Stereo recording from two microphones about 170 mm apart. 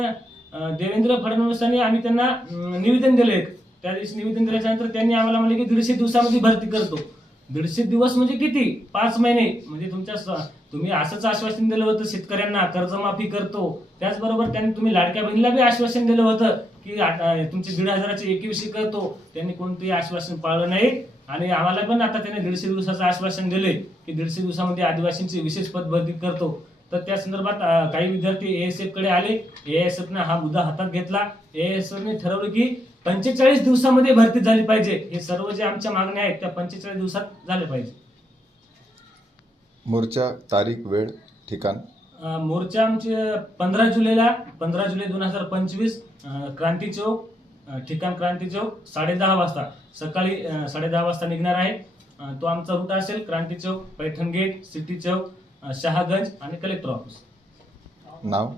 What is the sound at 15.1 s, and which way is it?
Speech, 5° right (ahead or behind).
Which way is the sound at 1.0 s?
5° right (ahead or behind).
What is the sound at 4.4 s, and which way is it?
Speech, 5° right (ahead or behind).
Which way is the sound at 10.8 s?
5° right (ahead or behind).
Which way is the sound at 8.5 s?
5° right (ahead or behind).